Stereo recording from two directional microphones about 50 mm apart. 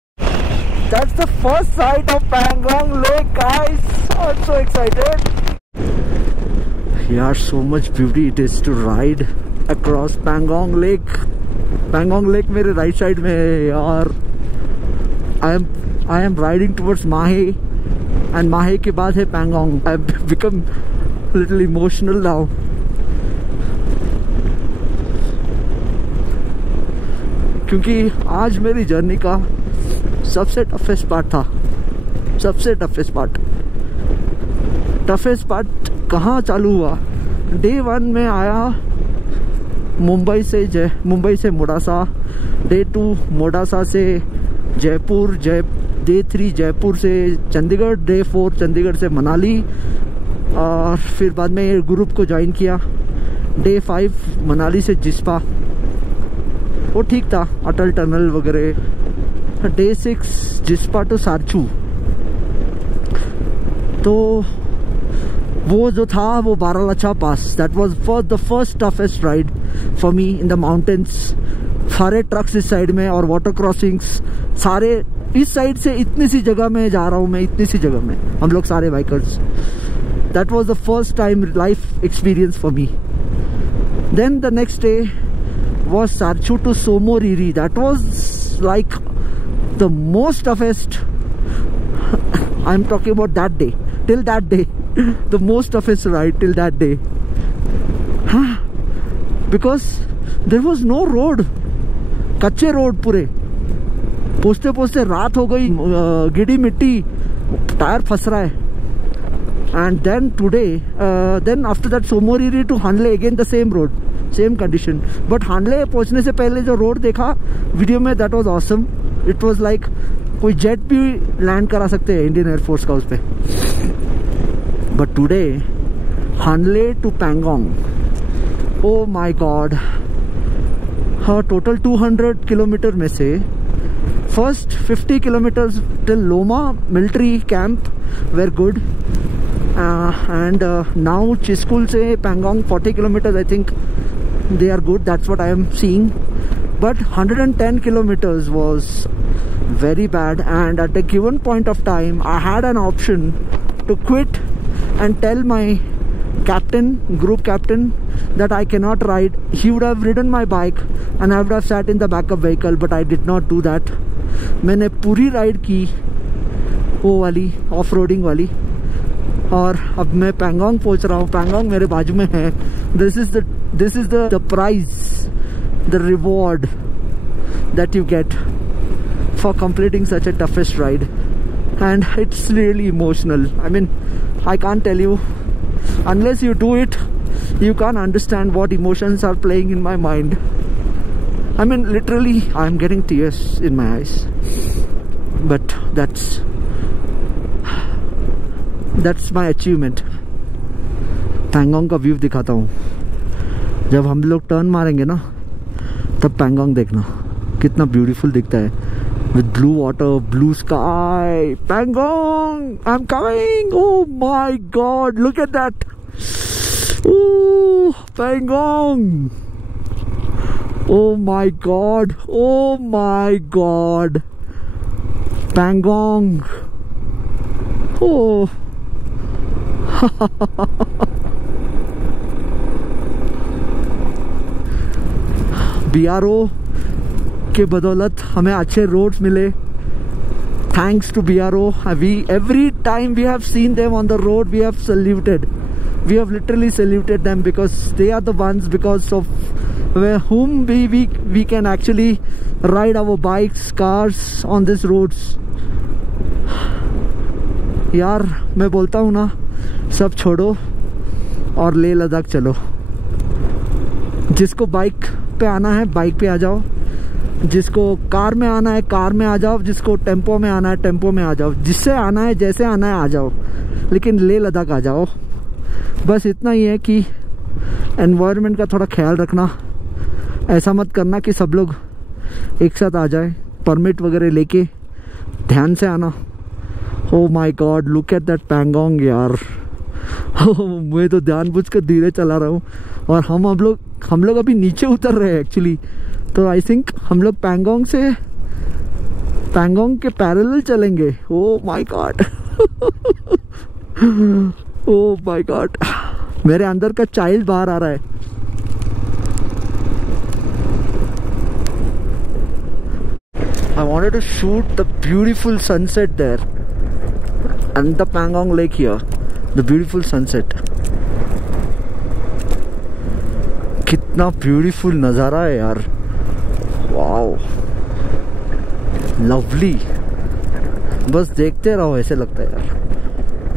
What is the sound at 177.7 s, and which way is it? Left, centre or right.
Speech, left.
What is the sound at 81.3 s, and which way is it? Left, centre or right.
Speech, left.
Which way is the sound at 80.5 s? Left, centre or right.
Left.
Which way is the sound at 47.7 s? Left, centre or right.
Left.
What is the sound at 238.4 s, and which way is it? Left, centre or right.
Speech, left.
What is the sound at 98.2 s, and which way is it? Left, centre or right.
Sigh, left.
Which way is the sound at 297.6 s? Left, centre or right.
Left.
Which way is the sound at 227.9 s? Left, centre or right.
Left.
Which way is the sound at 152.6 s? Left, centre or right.
Left.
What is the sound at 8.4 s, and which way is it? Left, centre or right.
Speech, left.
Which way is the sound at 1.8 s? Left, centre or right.
Centre.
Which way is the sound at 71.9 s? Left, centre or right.
Left.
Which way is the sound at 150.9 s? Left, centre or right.
Left.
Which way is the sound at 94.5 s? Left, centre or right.
Centre.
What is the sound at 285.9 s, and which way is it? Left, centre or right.
Speech, left.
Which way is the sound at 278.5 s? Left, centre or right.
Left.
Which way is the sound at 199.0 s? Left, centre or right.
Left.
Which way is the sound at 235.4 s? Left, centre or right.
Left.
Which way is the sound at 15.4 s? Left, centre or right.
Left.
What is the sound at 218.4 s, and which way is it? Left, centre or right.
Speech, left.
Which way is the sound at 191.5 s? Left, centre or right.
Left.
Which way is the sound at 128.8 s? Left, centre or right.
Left.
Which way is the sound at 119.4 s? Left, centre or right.
Left.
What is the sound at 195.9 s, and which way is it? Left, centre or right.
Speech, left.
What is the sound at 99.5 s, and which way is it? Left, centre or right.
Speech, left.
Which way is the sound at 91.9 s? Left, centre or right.
Left.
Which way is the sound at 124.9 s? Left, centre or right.
Centre.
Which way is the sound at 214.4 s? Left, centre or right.
Left.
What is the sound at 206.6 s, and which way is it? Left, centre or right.
A man's voice, left.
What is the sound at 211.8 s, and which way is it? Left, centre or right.
Speech, left.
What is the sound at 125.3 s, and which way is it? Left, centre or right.
Speech, left.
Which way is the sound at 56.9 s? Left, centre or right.
Left.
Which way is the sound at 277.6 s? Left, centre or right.
Left.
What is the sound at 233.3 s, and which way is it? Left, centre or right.
Vehicle, left.